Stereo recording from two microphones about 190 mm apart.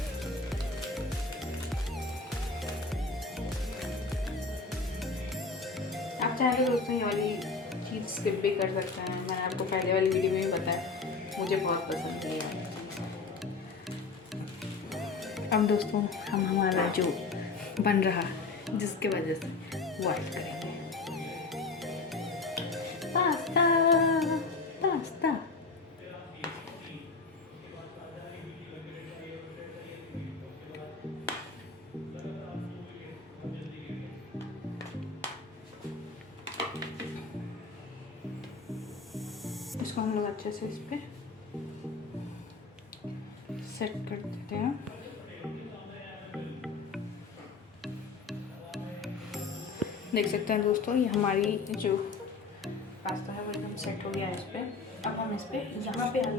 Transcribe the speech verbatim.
आप चाहे तो दोस्तों ये वाली चीज़ स्किप भी कर सकते हैं। मैंने आपको पहले वाली वीडियो में भी बताया, मुझे बहुत पसंद है यार। अब दोस्तों हम हमारा जो बन रहा जिसके वजह से वो ऐड करेंगे पास्ता पास्ता। इसको हम लोग अच्छे से इस पे सेट कर देते हैं। देख सकते हैं दोस्तों, ये हमारी जो पास्ता है वो एकदम सेट हो गया है इस पे। अब हम इस पे यहाँ पे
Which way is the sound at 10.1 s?
Centre (ahead or behind).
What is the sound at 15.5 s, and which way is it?
Speech, centre (ahead or behind).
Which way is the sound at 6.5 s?
Centre (ahead or behind).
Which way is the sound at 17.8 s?
60° left (ahead or behind).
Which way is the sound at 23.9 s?
Centre (ahead or behind).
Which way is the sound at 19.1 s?
Centre (ahead or behind).